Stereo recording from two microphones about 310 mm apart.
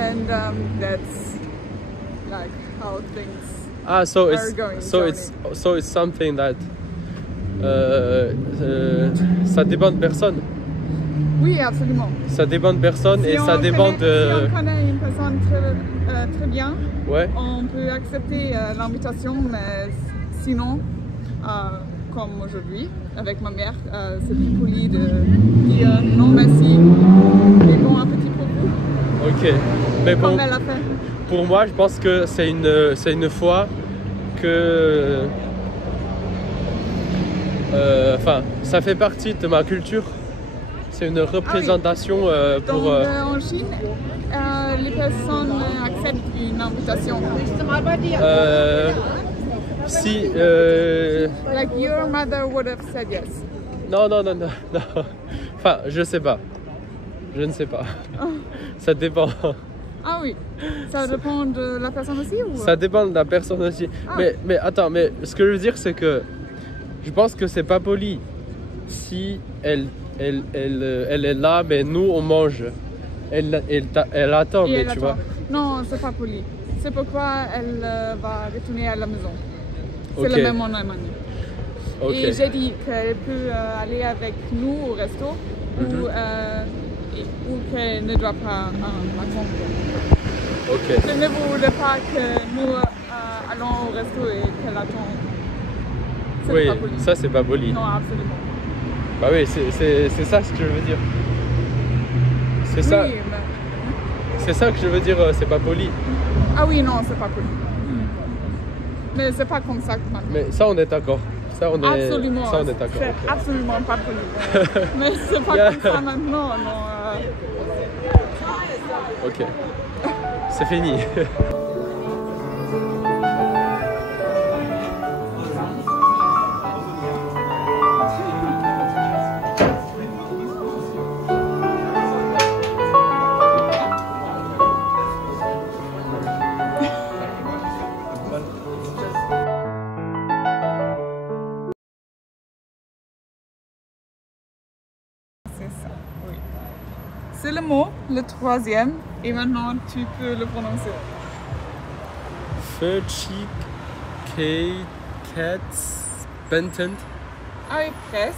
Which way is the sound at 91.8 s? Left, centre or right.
Centre.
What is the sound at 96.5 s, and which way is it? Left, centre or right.
Speech, centre.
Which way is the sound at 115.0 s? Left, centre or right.
Centre.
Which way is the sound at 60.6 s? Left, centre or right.
Centre.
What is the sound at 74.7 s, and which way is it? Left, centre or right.
Speech, centre.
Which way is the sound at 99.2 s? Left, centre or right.
Centre.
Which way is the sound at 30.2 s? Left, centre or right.
Centre.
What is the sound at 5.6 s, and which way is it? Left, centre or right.
Speech, centre.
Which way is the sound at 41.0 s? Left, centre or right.
Centre.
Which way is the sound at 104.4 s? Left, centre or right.
Centre.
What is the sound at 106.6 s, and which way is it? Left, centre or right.
Speech, centre.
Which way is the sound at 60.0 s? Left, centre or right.
Centre.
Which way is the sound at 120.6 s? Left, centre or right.
Centre.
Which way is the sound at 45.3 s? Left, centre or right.
Centre.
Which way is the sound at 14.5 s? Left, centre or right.
Centre.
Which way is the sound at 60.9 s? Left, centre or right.
Centre.